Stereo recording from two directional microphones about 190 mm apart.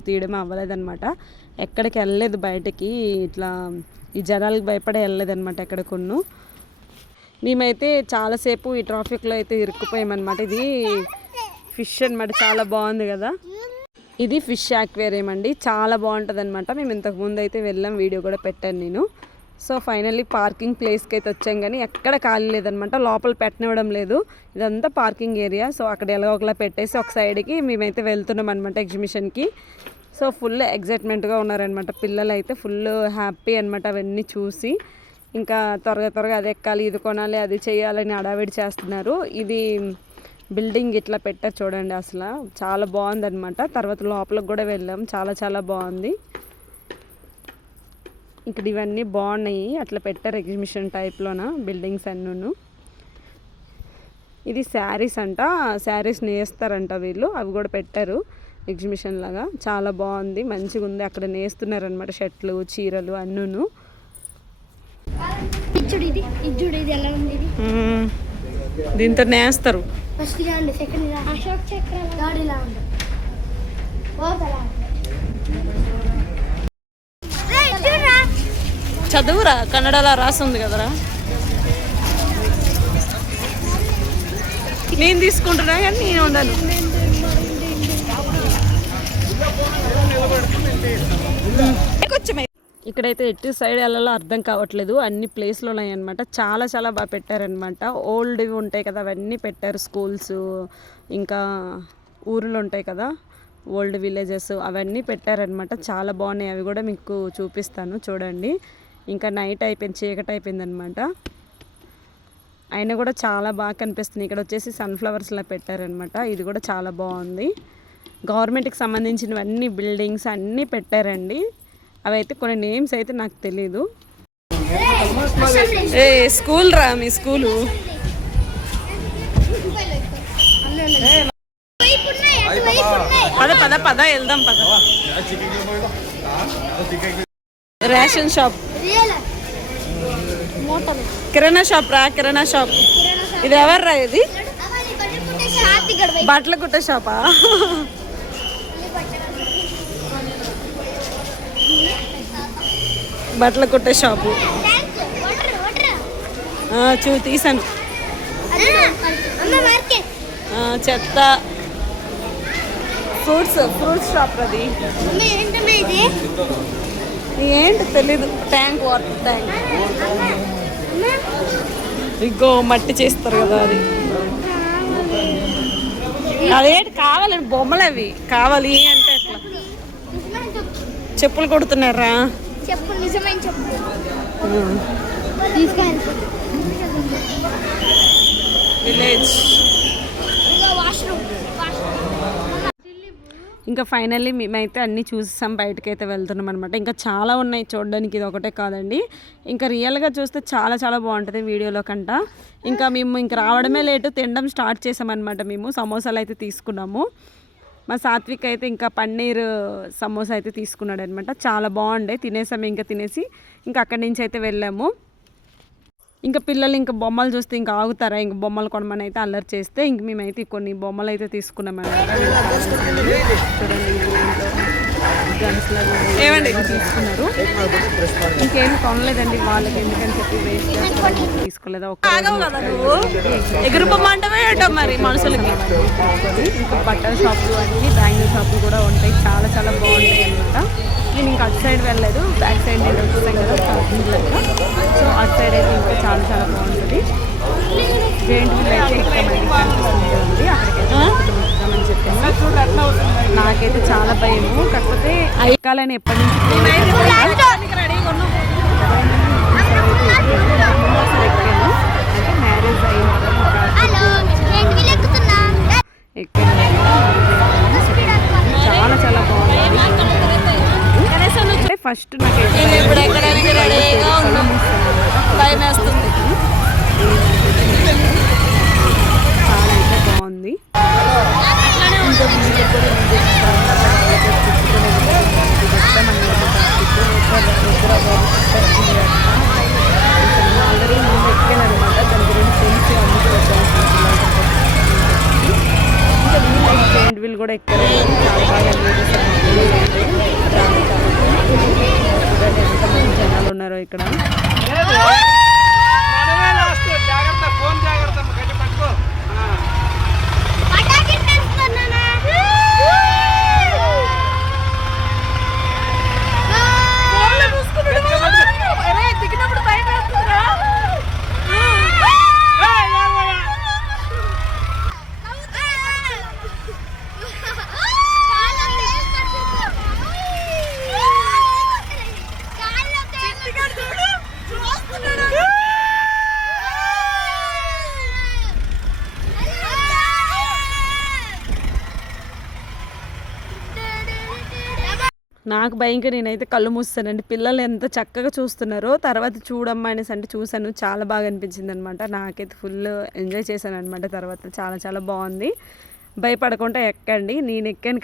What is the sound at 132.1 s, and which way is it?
Children playing, 45° left (ahead or behind).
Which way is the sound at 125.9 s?
10° right (ahead or behind).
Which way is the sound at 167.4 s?
15° left (ahead or behind).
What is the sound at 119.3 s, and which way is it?
Speech, 25° left (ahead or behind).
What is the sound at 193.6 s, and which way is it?
Speech, 15° left (ahead or behind).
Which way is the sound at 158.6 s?
60° right (ahead or behind).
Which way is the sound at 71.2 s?
30° right (ahead or behind).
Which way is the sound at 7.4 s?
25° left (ahead or behind).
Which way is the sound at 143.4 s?
10° right (ahead or behind).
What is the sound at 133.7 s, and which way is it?
A woman's voice, 5° left (ahead or behind).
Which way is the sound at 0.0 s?
20° left (ahead or behind).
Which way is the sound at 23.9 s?
15° left (ahead or behind).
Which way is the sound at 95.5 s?
25° left (ahead or behind).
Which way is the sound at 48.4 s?
15° left (ahead or behind).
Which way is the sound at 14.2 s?
20° left (ahead or behind).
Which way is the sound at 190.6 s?
35° right (ahead or behind).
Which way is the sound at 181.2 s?
5° right (ahead or behind).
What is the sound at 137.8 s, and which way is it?
A woman's voice, 5° right (ahead or behind).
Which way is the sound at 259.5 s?
5° left (ahead or behind).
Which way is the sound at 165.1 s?
35° right (ahead or behind).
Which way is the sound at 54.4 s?
15° left (ahead or behind).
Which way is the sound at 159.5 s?
40° right (ahead or behind).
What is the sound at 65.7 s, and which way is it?
A woman's voice, 45° right (ahead or behind).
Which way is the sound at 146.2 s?
10° right (ahead or behind).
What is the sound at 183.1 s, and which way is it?
Speech, 45° left (ahead or behind).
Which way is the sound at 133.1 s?
35° left (ahead or behind).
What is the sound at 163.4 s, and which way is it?
Speech, 20° left (ahead or behind).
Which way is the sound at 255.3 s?
25° right (ahead or behind).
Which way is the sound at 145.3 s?
45° left (ahead or behind).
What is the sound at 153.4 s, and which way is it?
A woman's voice, 5° right (ahead or behind).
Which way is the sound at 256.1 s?
Centre (ahead or behind).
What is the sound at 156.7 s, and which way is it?
Speech, 10° left (ahead or behind).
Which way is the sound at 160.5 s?
5° left (ahead or behind).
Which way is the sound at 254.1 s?
10° left (ahead or behind).